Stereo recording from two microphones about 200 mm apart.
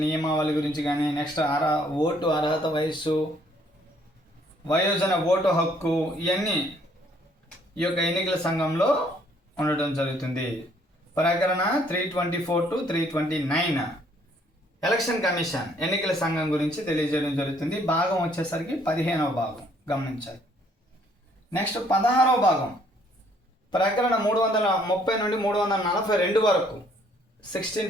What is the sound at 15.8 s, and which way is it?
Speech, centre (ahead or behind).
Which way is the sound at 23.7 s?
20° left (ahead or behind).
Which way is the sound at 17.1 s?
15° left (ahead or behind).